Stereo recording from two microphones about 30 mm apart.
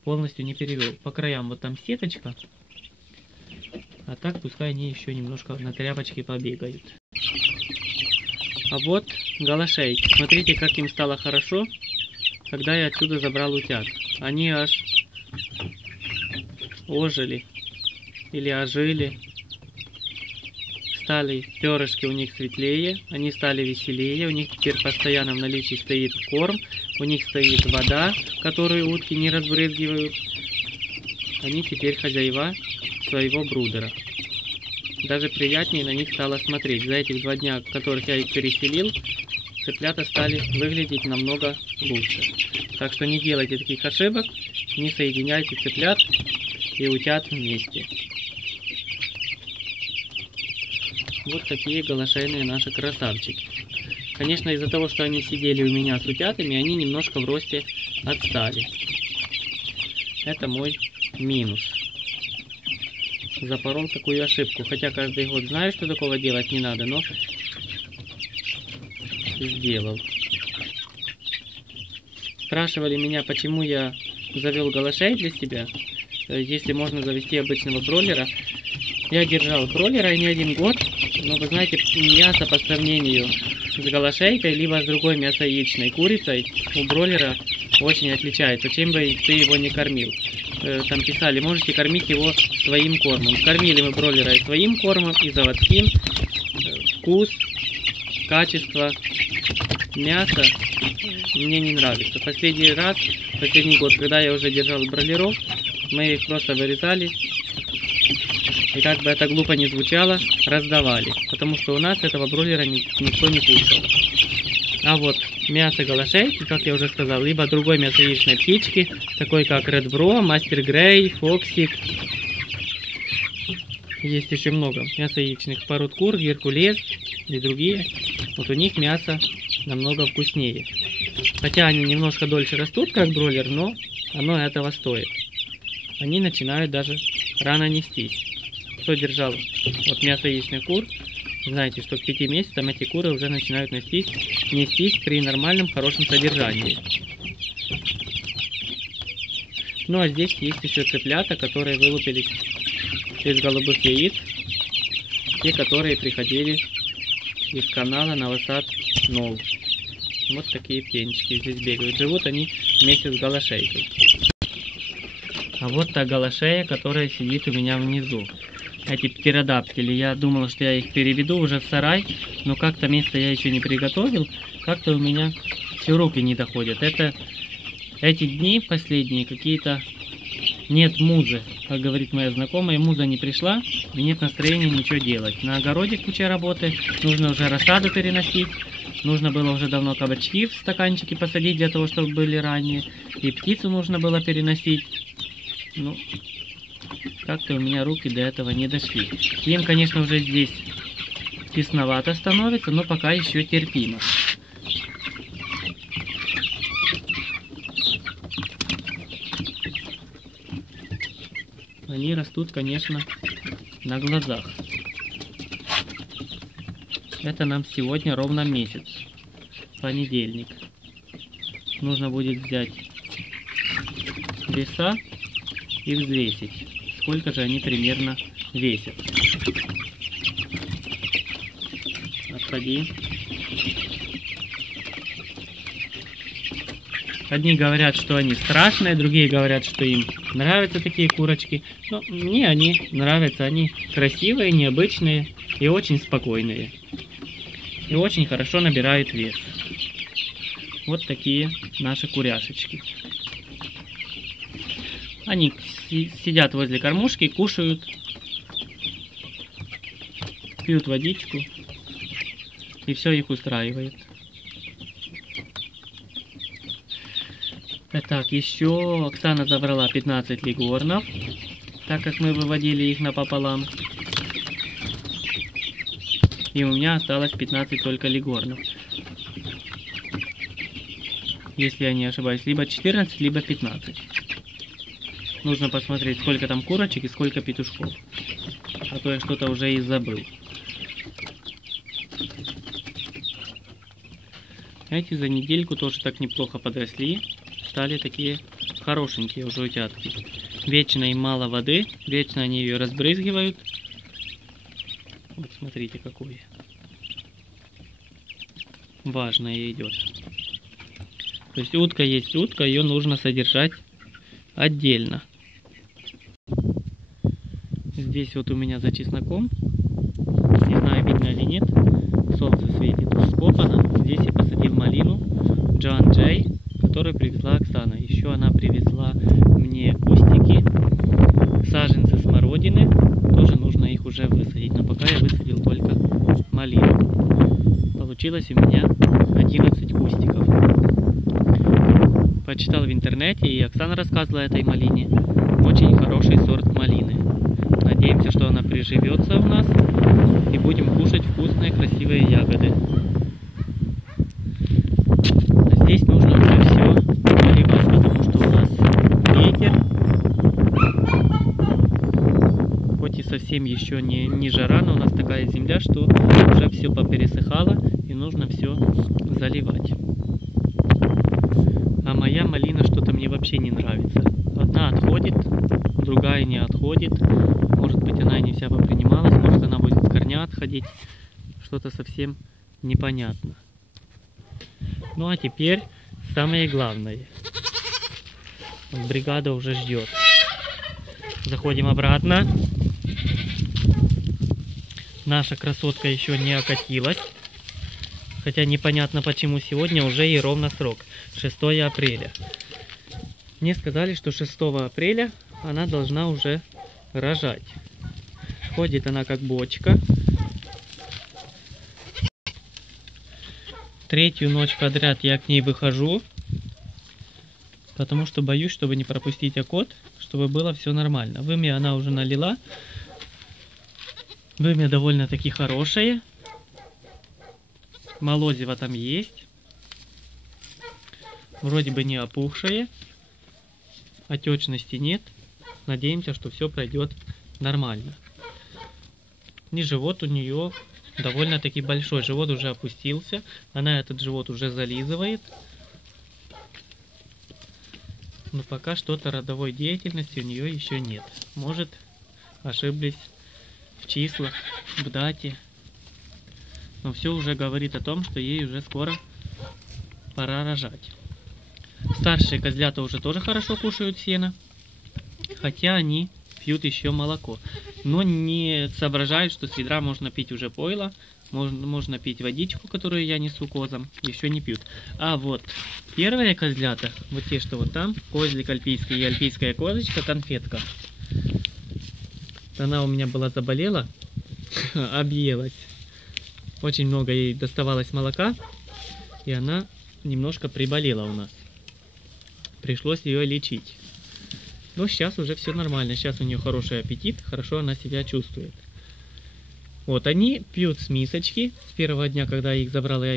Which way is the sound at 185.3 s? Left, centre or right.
Centre.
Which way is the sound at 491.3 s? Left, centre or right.
Left.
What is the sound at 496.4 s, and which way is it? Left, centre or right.
Speech, centre.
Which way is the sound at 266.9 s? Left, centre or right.
Centre.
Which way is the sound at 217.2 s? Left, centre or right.
Centre.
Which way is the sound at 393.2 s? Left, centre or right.
Centre.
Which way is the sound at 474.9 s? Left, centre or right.
Left.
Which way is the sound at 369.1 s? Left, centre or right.
Centre.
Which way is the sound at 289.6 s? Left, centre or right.
Centre.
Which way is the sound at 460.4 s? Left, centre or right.
Left.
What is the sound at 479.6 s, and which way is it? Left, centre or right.
Speech, centre.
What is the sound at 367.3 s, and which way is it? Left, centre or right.
Speech, centre.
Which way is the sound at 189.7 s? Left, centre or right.
Centre.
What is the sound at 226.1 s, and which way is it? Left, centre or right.
Speech, centre.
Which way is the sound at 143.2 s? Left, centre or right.
Centre.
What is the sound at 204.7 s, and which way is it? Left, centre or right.
Bird flight, centre.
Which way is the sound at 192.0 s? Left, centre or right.
Centre.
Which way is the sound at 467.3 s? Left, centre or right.
Left.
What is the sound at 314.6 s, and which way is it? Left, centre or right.
Speech, left.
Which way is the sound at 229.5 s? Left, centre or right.
Right.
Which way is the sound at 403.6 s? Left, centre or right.
Centre.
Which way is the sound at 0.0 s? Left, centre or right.
Centre.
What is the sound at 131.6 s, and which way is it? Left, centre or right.
Speech, left.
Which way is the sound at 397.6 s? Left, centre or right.
Centre.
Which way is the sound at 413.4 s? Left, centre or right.
Centre.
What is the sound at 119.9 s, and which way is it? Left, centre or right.
Speech, centre.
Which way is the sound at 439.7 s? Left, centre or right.
Centre.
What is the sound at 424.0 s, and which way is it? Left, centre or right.
Goat, centre.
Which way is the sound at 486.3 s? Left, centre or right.
Left.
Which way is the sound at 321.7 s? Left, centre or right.
Centre.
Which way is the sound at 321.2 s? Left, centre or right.
Centre.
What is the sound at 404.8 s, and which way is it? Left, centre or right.
Speech, centre.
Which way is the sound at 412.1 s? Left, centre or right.
Centre.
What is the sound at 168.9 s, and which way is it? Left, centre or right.
Speech, centre.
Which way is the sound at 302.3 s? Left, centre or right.
Centre.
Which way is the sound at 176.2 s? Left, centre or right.
Centre.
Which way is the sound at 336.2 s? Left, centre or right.
Centre.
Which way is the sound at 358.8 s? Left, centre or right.
Centre.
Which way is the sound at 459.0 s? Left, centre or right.
Left.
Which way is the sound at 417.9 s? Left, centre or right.
Centre.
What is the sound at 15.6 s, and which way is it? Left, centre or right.
Chicken, centre.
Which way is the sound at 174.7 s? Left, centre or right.
Centre.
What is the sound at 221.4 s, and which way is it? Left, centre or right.
Chicken, centre.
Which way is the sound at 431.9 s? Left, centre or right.
Centre.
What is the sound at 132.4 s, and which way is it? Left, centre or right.
Speech, left.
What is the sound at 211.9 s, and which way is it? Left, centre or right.
Speech, centre.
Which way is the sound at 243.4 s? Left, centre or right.
Centre.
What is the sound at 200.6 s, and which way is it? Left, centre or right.
Speech, left.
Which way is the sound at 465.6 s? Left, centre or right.
Centre.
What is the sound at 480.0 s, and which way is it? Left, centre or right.
Speech, left.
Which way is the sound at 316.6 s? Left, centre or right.
Right.